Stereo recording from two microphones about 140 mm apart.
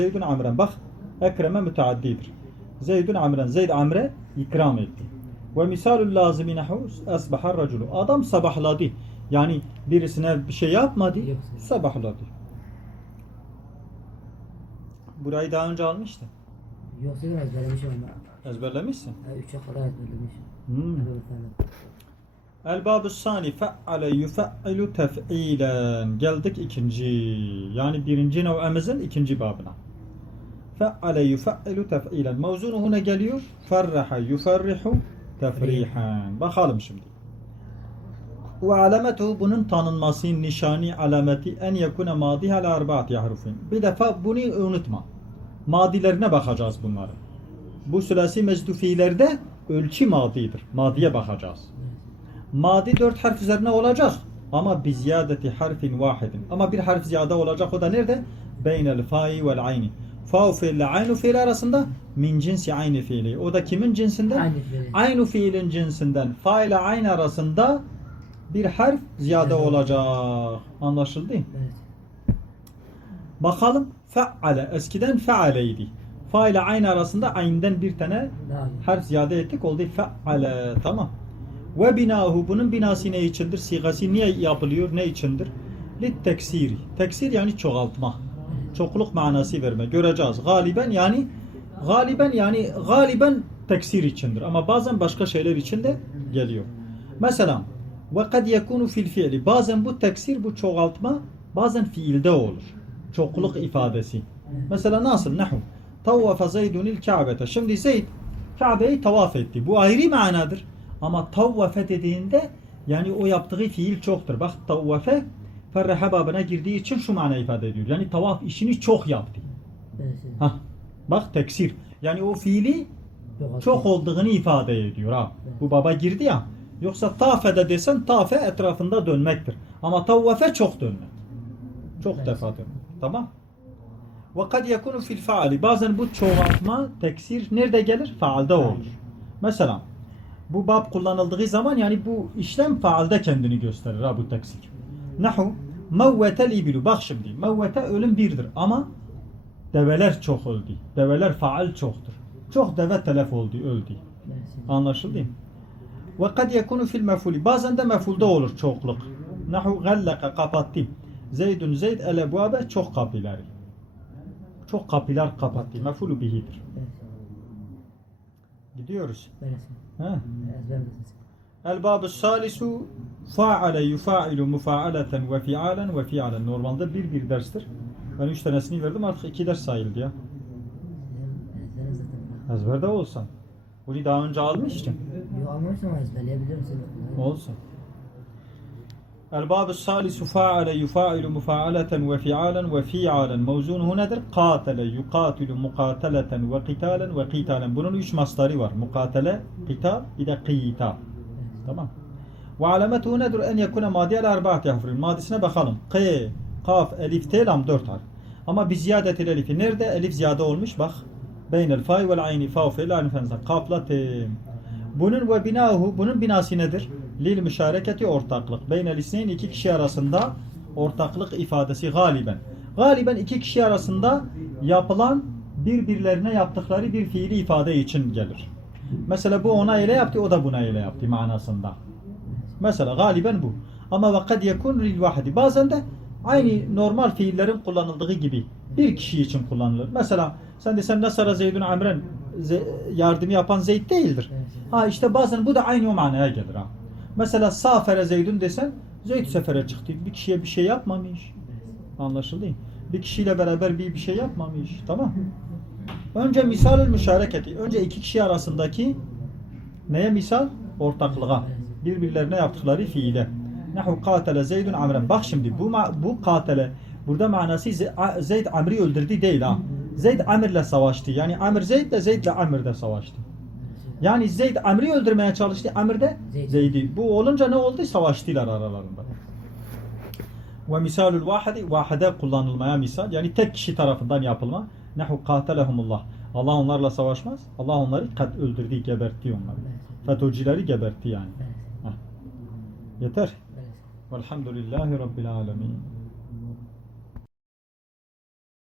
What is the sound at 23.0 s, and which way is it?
Speech, 45° right (ahead or behind).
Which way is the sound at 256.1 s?
45° right (ahead or behind).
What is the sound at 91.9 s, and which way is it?
A man's voice, 45° right (ahead or behind).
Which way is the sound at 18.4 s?
45° right (ahead or behind).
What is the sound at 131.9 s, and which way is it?
A man's voice, 50° right (ahead or behind).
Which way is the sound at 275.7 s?
45° right (ahead or behind).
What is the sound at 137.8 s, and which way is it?
A man's voice, 50° right (ahead or behind).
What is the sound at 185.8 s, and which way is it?
Speech, 60° left (ahead or behind).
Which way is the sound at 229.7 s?
45° right (ahead or behind).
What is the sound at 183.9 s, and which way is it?
A man's voice, 45° right (ahead or behind).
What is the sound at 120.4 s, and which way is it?
Speech, 50° right (ahead or behind).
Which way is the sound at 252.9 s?
50° right (ahead or behind).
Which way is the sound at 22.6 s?
50° right (ahead or behind).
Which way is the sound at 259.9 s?
45° right (ahead or behind).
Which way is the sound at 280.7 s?
50° right (ahead or behind).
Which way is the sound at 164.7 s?
45° right (ahead or behind).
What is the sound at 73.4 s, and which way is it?
A man's voice, 45° right (ahead or behind).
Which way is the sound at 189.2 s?
50° right (ahead or behind).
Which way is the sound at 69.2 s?
45° right (ahead or behind).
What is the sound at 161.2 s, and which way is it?
Speech, 50° right (ahead or behind).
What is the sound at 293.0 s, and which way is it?
A man's voice, 50° right (ahead or behind).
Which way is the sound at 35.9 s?
45° right (ahead or behind).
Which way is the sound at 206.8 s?
50° right (ahead or behind).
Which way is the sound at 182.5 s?
50° right (ahead or behind).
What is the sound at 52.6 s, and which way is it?
A man's voice, 45° right (ahead or behind).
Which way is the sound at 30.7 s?
50° right (ahead or behind).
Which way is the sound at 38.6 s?
50° right (ahead or behind).